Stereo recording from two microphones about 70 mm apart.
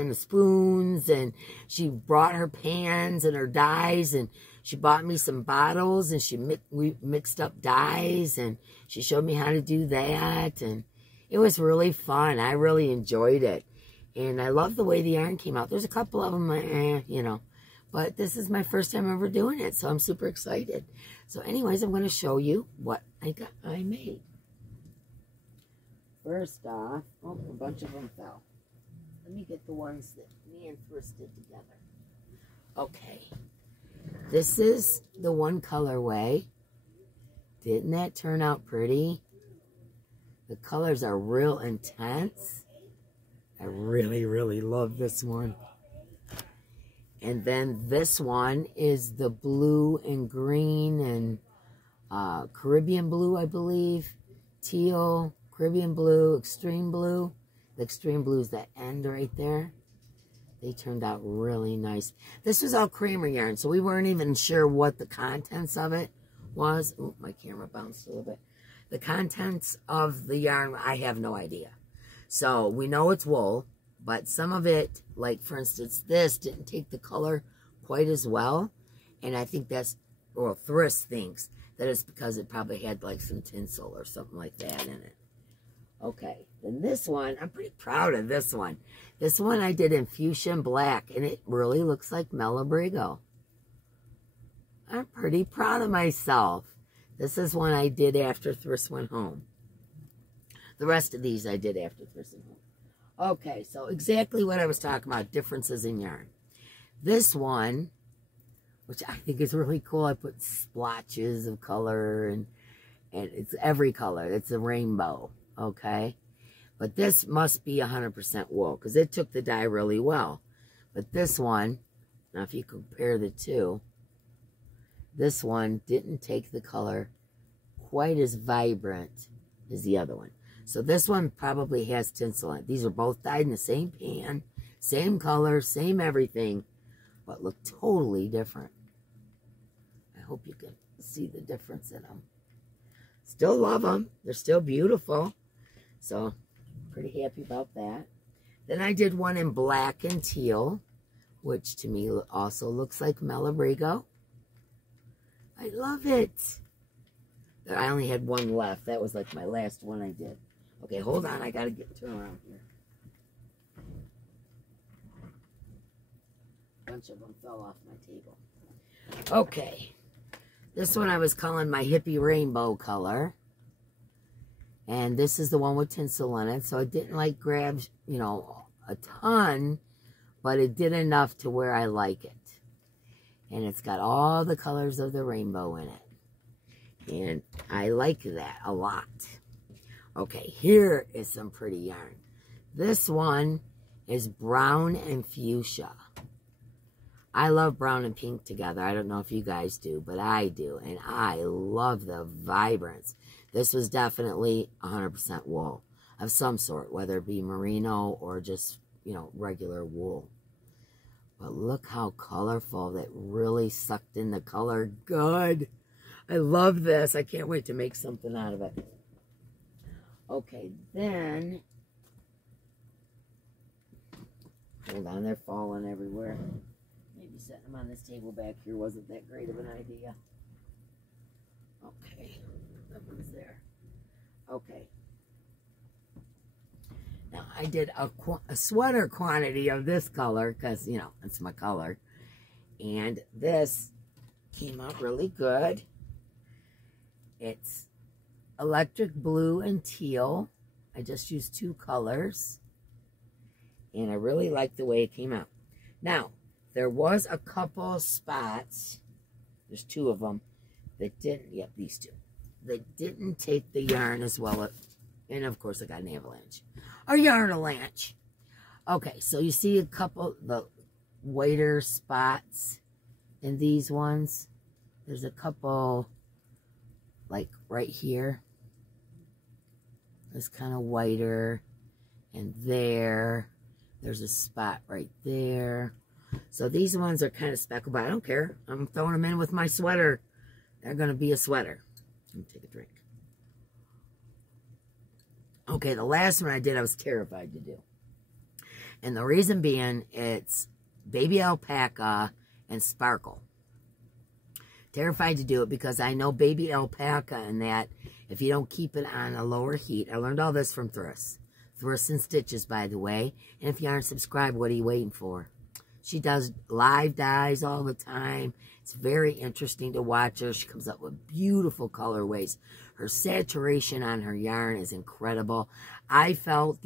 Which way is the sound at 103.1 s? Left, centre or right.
Centre.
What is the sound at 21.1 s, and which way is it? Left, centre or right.
Speech, left.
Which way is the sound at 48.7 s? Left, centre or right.
Left.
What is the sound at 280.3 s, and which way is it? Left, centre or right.
Speech, left.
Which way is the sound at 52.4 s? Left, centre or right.
Left.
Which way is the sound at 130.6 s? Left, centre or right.
Left.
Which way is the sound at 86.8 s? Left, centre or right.
Centre.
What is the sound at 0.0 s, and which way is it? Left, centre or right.
Speech, centre.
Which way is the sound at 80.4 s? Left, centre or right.
Left.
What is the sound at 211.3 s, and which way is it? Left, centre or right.
Speech, left.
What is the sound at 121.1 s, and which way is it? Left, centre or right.
Speech, left.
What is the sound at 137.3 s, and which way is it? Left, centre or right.
Speech, left.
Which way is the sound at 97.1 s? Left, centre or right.
Centre.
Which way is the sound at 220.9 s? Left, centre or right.
Right.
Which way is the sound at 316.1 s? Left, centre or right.
Left.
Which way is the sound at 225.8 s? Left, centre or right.
Centre.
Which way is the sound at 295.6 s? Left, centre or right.
Left.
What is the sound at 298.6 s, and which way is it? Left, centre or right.
Speech, left.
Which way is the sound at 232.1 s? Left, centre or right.
Centre.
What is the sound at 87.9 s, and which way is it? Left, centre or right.
Speech, left.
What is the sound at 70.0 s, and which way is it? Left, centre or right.
Speech, left.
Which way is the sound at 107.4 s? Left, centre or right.
Left.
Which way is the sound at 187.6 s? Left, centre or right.
Left.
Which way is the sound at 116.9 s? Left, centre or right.
Left.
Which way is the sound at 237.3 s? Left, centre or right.
Left.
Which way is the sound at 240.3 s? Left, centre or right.
Left.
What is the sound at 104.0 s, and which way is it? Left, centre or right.
Speech, centre.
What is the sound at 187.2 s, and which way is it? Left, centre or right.
Typing, left.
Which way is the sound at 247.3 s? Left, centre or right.
Left.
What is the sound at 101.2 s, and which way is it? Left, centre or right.
Speech, centre.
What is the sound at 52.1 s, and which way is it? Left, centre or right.
Speech, left.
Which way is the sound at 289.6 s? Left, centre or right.
Centre.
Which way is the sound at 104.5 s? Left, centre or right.
Left.